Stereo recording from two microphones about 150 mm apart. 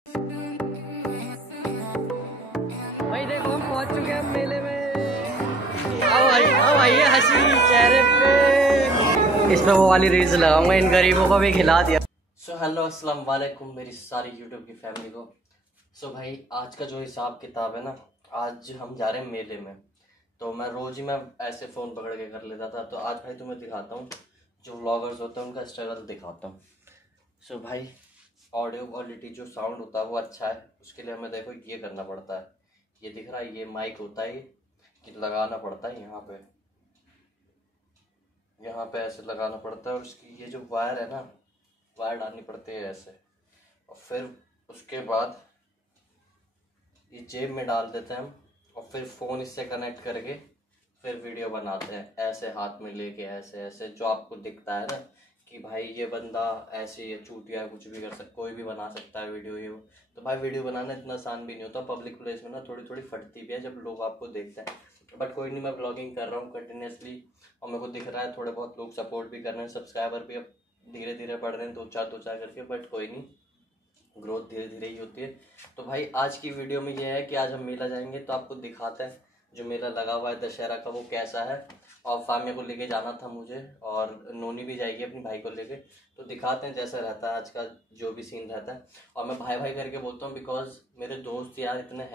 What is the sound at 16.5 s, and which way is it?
Speech, 25° left (ahead or behind).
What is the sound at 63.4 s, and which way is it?
Speech, 15° left (ahead or behind).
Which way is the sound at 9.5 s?
5° left (ahead or behind).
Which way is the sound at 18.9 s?
25° left (ahead or behind).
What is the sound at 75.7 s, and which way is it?
A man's voice, 15° left (ahead or behind).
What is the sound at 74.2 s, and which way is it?
Speech, 15° left (ahead or behind).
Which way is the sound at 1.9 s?
5° left (ahead or behind).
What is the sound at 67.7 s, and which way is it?
Speech, 25° left (ahead or behind).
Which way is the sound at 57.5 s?
15° left (ahead or behind).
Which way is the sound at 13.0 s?
20° left (ahead or behind).